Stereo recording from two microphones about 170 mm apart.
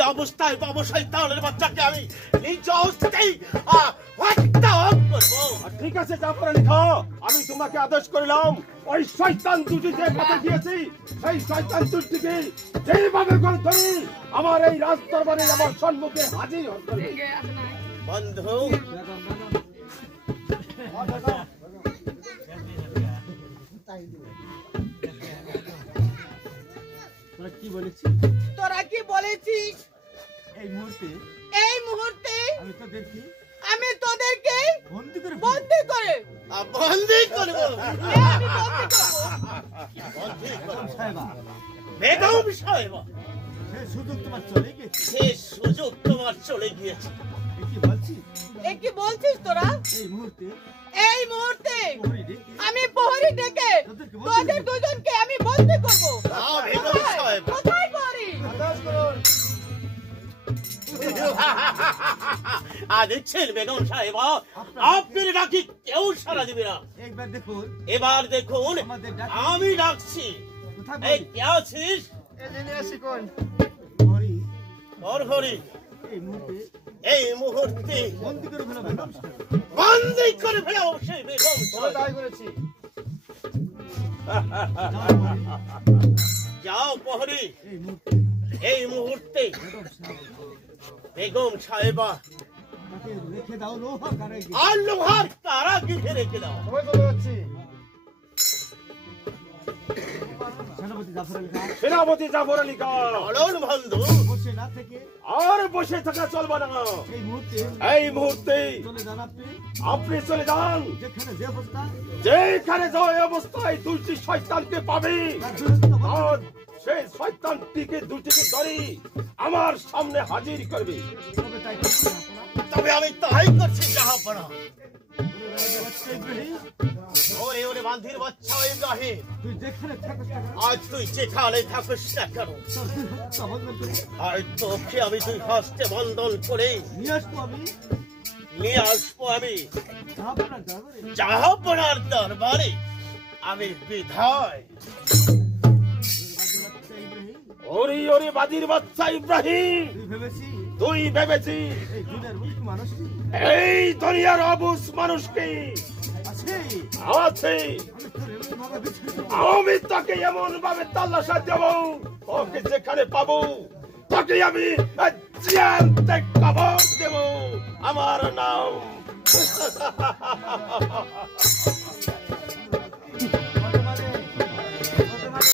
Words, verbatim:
থাকতে অবস্থায় বাবা শয়তানের বাচ্চাকে আমি নিজ অবস্থাতেই হত্যা করব। ঠিক আছে জাফর আলী খাঁ, আমি তোমাকে আদেশ করলাম ওই শয়তান দুটি যে পথে গিয়েছি সেই শয়তান দুটিকে যেভাবে করে ধরি আমার এই রাজ দরবারে আমার সম্মুখে হাজির হতে বন্ধু। তোরা কি বলেছিস তোরা কি বলেছিস এই মুহূর্তে এই মুহূর্তে আমি তোদেরকে আমি তোদেরকে বন্দি করে বন্দি করে বন্দি করব আমি বন্দি করব বন্দি করব সাহেবা বেগম সাহেবা সেই সুযোগ তোমার চলে গিয়েছে সেই সুযোগ তোমার চলে গিয়েছে। কি বলছিস এ কি বলছিস তোরা এই মুহূর্তে এই মুহূর্তে আমি প্রহরী ডেকে তোদের দুজনকে আমি বন্দি করব। কোথায় করি দেখছেন বেগম সাহেব আপনি ডাকি কেউ সারা দিবে না। একবার দেখুন এবার দেখুন আমি ডাকছি এই কে আছিস এই মুহূর্তে বন্দি করে ফেলো বন্দি করে ফেলো সেই বেগম তাই করেছি। যাও প্রহরী এই মুহূর্তে বেগম সাহেবা রেখে দাও লোহার কারাগারে আর লোহার কারাগারে রেখে দাও। আমি চলে যাচ্ছি। সেনাপতি জাফর আলী খাঁ সেনাপতি জাফর আলী খাঁ চলুন বন্ধু বসে না থেকে আর বসে থাকা চলবে না। এই মুহূর্তে এই মুহূর্তে চলে যান আপনি আপনি চলে যান যেখানে যে অবস্থা যেখানে যে অবস্থায় দুইটি শয়তানকে পাবে আর সেই শয়তানটিকে দুটিকে ধরে আমার সামনে হাজির করবে। তবে আমি তাই করছি জাহাপনা। ওরে ওরে বান্ধির বাচ্চা ইব্রাহিম তুই যেখানে থাকিস আজ তুই যেখানে থাকিস না কেন আর তোকে আমি দুই হস্তে বন্ধন করে নিয়ে আসবো আমি নিয়ে আসবো আমি জাহাপনার দরবারে আমি বিধায়। ওরে ওরে বাজির বাচ্চা ইব্রাহিম তুই ভেবেছিস এই দুনিয়ার অবুঝ মানুষকে আছে আমি তাকে এমন ভাবে তালাশা দেব ওকে যেখানে পাবো তাকে আমি জ্যান্ত কবর দেব। আমার নাম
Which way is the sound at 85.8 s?
30° left (ahead or behind).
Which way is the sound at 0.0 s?
5° right (ahead or behind).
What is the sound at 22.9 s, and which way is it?
Music, 30° left (ahead or behind).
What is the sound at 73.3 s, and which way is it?
Music, 30° left (ahead or behind).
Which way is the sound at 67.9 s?
15° right (ahead or behind).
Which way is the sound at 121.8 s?
30° left (ahead or behind).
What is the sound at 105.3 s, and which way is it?
Speech, 10° left (ahead or behind).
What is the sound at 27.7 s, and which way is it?
Speech, 30° left (ahead or behind).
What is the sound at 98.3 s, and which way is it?
Music, 30° left (ahead or behind).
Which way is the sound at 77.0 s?
15° right (ahead or behind).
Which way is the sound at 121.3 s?
20° left (ahead or behind).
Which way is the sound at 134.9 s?
10° right (ahead or behind).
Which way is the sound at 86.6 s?
10° right (ahead or behind).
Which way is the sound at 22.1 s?
30° left (ahead or behind).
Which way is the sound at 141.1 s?
5° right (ahead or behind).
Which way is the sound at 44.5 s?
30° left (ahead or behind).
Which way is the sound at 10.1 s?
70° right (ahead or behind).